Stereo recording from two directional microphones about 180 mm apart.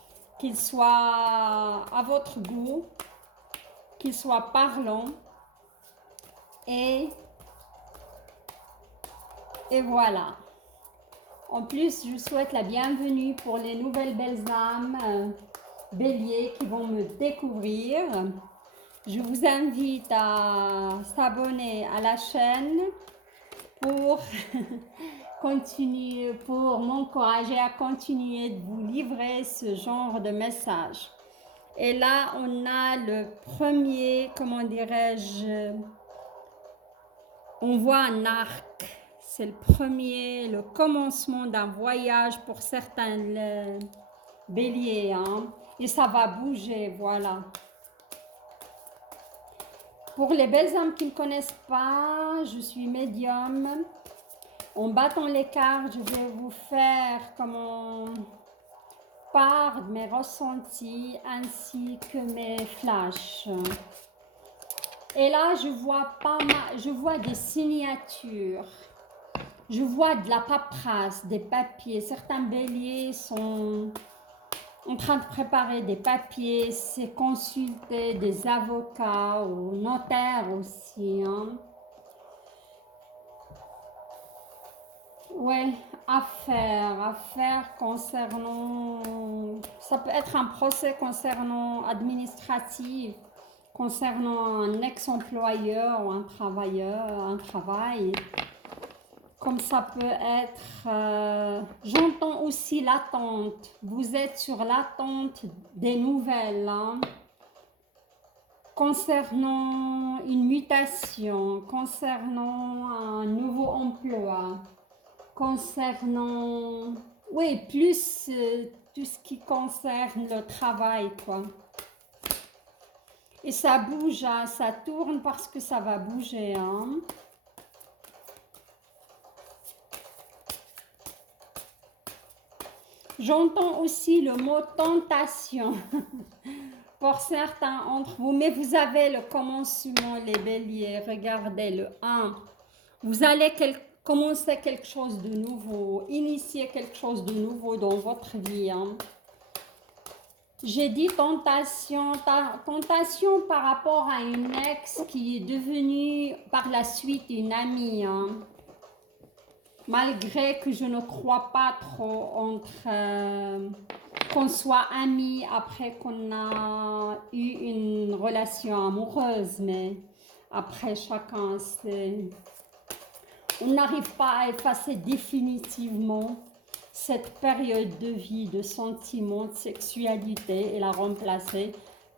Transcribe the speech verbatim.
qu'il soit à votre goût, qu'il soit parlant. Et, et voilà. En plus, je souhaite la bienvenue pour les nouvelles belles âmes euh, béliers qui vont me découvrir. Je vous invite à s'abonner à la chaîne pour continuer, pour m'encourager à continuer de vous livrer ce genre de messages. Et là, on a le premier, comment dirais-je, on voit un arc. C'est le premier, le commencement d'un voyage pour certains le, béliers. Hein, et ça va bouger, voilà. Pour les belles âmes qui ne connaissent pas, je suis médium. En battant les cartes, je vais vous faire comment part de mes ressentis ainsi que mes flashs. Et là, je vois pas mal, je vois des signatures. Je vois de la paperasse, des papiers. Certains béliers sont en train de préparer des papiers, c'est consulter des avocats ou notaires aussi. Hein. Ouais, affaires, affaires concernant, ça peut être un procès concernant administratif, concernant un ex-employeur ou un travailleur, un travail. Comme ça peut être, euh, j'entends aussi l'attente. Vous êtes sur l'attente des nouvelles hein, concernant une mutation, concernant un nouveau emploi, concernant, oui, plus euh, tout ce qui concerne le travail, quoi. Et ça bouge, hein, ça tourne parce que ça va bouger, hein. J'entends aussi le mot tentation pour certains d'entre vous, mais vous avez le commencement, les béliers. Regardez le un. Vous allez quel, commencer quelque chose de nouveau, initier quelque chose de nouveau dans votre vie. Hein. J'ai dit tentation, tentation par rapport à une ex qui est devenue par la suite une amie. Hein. Malgré que je ne crois pas trop entre euh, qu'on soit amis après qu'on a eu une relation amoureuse, mais après chacun, c'est... on n'arrive pas à effacer définitivement cette période de vie, de sentiments, de sexualité et la remplacer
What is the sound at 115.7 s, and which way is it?
Speech, 25° right (ahead or behind).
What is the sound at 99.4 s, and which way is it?
Speech, 35° right (ahead or behind).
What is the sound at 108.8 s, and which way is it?
Speech, 35° right (ahead or behind).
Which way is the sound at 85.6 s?
35° right (ahead or behind).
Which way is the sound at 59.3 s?
35° right (ahead or behind).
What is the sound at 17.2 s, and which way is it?
Speech, 40° right (ahead or behind).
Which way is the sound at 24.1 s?
35° right (ahead or behind).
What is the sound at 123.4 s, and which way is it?
A woman's voice, 35° right (ahead or behind).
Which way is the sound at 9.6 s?
40° right (ahead or behind).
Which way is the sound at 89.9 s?
35° right (ahead or behind).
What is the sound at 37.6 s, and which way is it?
A woman's voice, 45° right (ahead or behind).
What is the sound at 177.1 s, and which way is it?
A woman's voice, 35° right (ahead or behind).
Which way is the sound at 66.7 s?
30° right (ahead or behind).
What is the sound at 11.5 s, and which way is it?
Speech, 35° right (ahead or behind).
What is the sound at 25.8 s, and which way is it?
Speech, 30° right (ahead or behind).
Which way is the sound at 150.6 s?
35° right (ahead or behind).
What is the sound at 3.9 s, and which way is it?
Speech, 35° right (ahead or behind).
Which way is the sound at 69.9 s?
35° right (ahead or behind).